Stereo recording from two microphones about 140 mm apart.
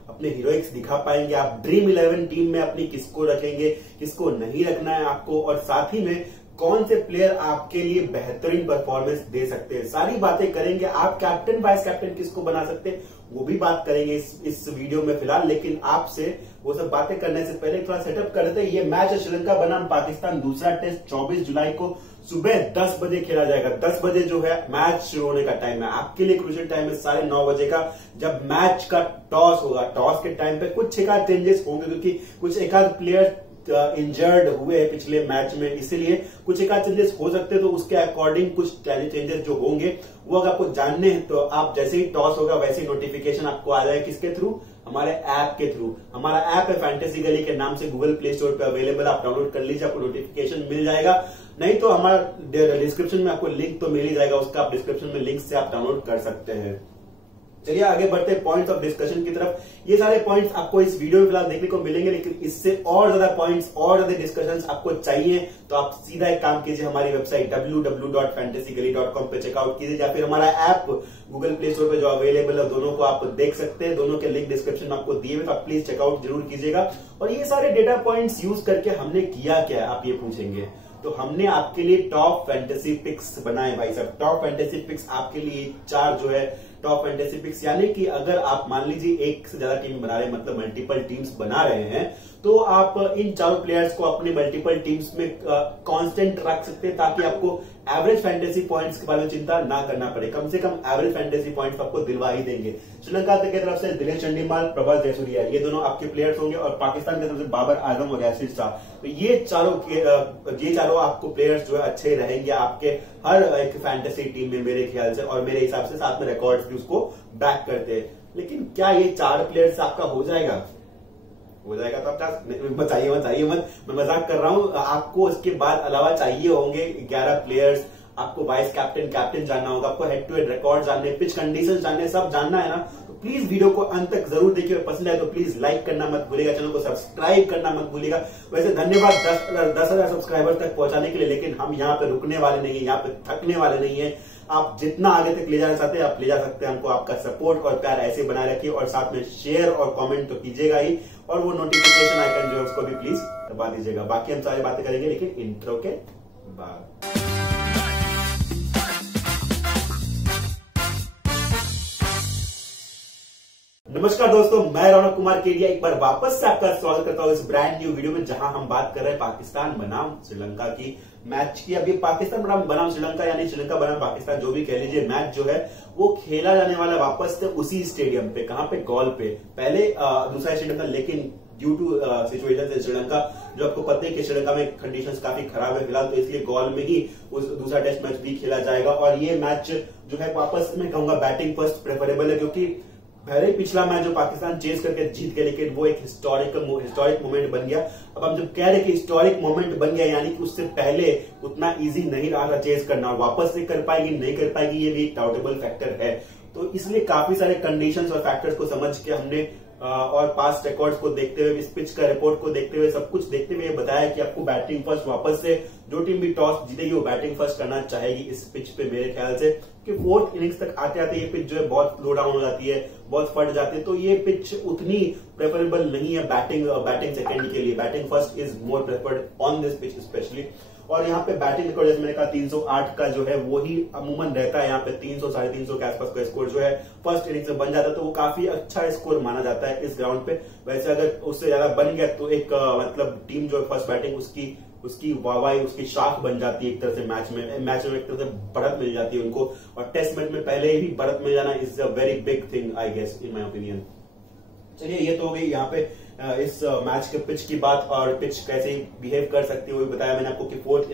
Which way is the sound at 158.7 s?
Centre (ahead or behind).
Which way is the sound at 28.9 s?
20° right (ahead or behind).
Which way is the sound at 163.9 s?
15° right (ahead or behind).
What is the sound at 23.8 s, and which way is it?
A man's voice, 15° right (ahead or behind).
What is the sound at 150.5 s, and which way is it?
A man's voice, 15° right (ahead or behind).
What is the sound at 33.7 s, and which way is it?
A man's voice, 15° right (ahead or behind).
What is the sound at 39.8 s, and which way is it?
A man's voice, 15° right (ahead or behind).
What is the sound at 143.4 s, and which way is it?
A man's voice, 15° right (ahead or behind).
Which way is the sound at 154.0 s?
15° right (ahead or behind).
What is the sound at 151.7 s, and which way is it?
Bell, centre (ahead or behind).